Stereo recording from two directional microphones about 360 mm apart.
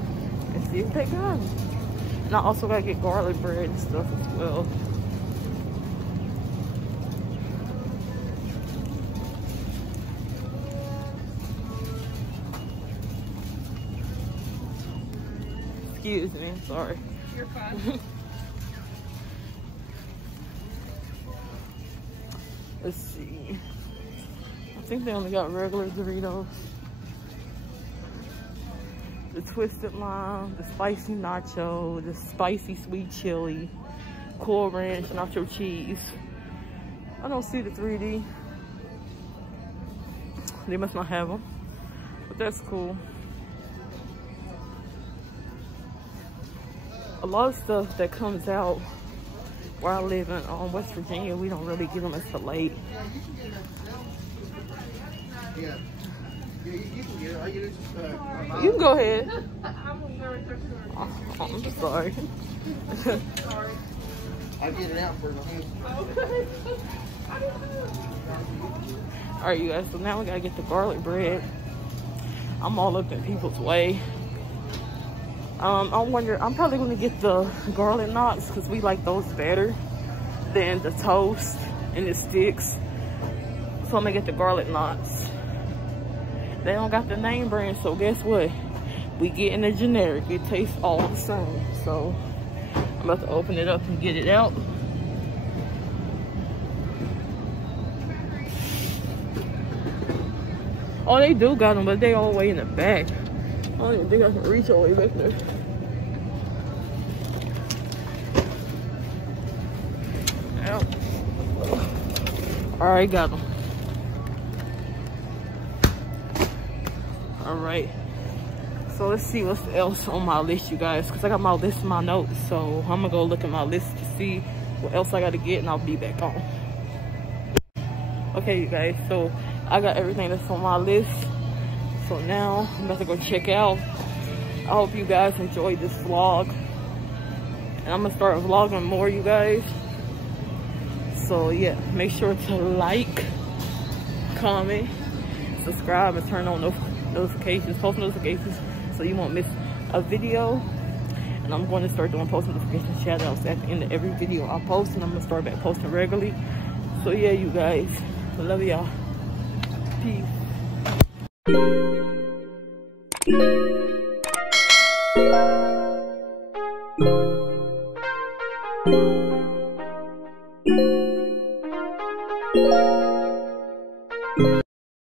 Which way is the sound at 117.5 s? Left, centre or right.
Centre.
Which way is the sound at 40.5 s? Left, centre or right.
Centre.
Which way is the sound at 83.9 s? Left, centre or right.
Centre.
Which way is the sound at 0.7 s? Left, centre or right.
Centre.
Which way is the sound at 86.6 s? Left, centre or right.
Centre.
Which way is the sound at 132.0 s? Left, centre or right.
Centre.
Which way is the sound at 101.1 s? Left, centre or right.
Centre.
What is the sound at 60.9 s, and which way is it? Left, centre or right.
Speech, centre.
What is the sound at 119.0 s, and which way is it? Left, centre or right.
Speech, centre.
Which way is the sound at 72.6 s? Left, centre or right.
Centre.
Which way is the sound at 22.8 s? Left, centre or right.
Centre.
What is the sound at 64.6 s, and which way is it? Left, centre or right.
Speech, left.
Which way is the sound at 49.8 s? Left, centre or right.
Centre.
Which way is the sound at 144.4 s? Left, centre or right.
Centre.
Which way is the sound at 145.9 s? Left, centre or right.
Centre.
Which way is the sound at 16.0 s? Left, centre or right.
Centre.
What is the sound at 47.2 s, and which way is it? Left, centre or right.
Speech, centre.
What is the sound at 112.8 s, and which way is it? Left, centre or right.
Speech, centre.